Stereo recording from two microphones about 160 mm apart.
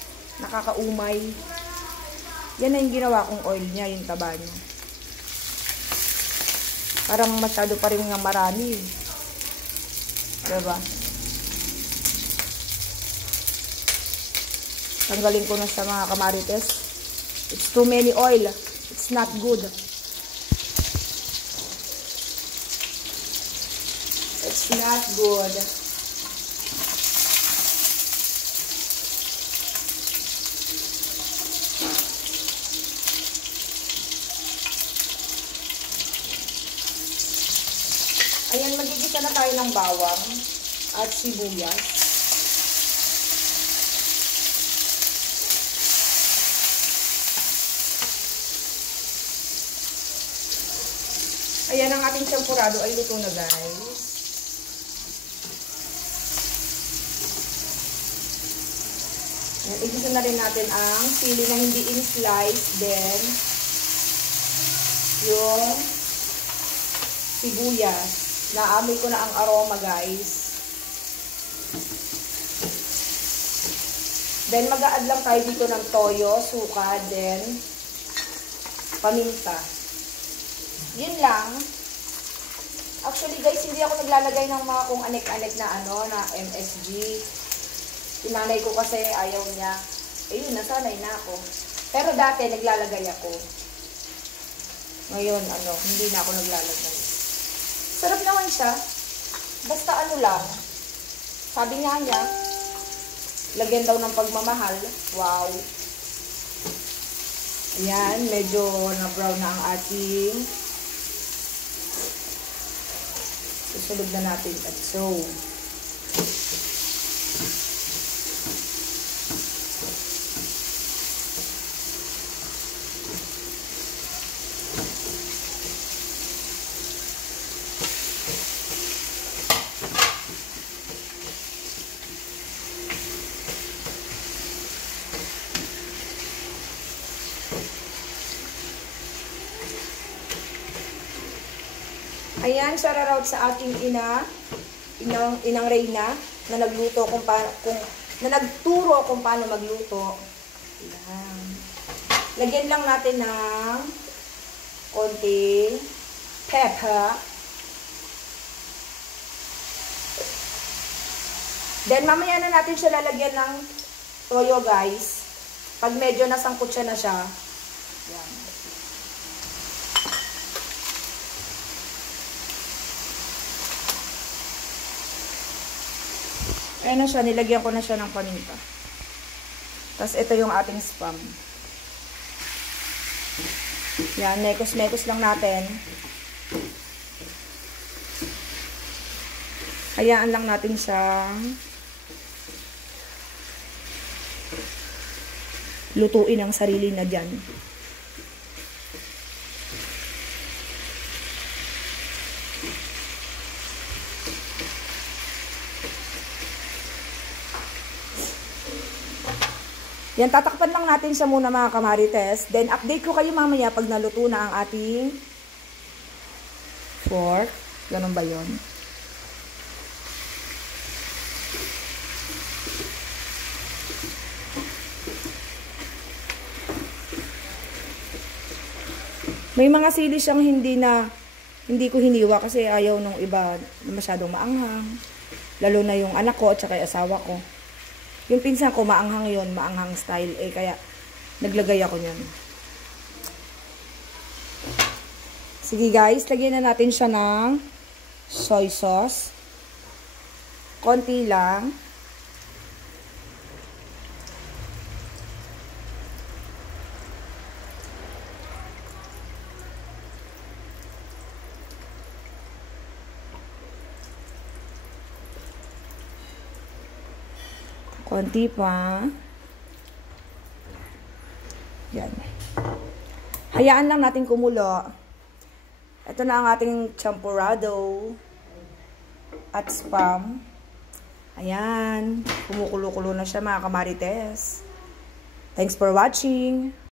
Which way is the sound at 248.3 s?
30° right (ahead or behind).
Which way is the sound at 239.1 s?
45° right (ahead or behind).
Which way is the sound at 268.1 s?
40° right (ahead or behind).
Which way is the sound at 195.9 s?
50° right (ahead or behind).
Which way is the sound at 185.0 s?
30° right (ahead or behind).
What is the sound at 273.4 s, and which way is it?
A woman's voice, 40° right (ahead or behind).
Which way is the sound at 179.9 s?
10° right (ahead or behind).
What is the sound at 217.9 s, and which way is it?
Speech, 30° right (ahead or behind).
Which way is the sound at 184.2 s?
35° right (ahead or behind).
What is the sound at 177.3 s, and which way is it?
A woman's voice, centre (ahead or behind).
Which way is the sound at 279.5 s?
15° right (ahead or behind).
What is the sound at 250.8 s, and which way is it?
Speech, 35° right (ahead or behind).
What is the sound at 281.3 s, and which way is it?
Speech, 5° right (ahead or behind).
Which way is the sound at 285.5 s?
15° right (ahead or behind).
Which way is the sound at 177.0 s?
20° right (ahead or behind).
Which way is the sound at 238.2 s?
50° right (ahead or behind).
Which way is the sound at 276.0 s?
15° right (ahead or behind).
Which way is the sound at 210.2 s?
30° right (ahead or behind).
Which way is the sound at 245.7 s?
25° right (ahead or behind).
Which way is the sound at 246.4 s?
40° right (ahead or behind).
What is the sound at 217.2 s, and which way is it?
Speech, 45° right (ahead or behind).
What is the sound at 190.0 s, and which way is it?
Speech, 45° right (ahead or behind).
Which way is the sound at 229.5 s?
55° right (ahead or behind).